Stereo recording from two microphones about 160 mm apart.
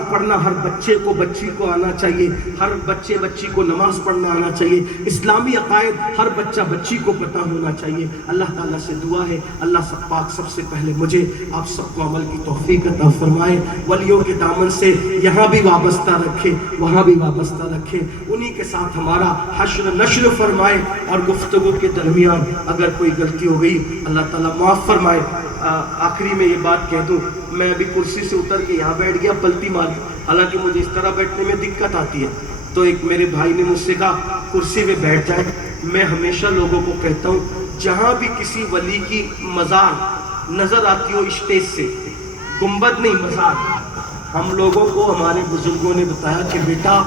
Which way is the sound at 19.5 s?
55° right (ahead or behind).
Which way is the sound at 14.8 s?
50° right (ahead or behind).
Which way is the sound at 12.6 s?
50° right (ahead or behind).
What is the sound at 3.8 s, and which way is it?
A man's voice, 50° right (ahead or behind).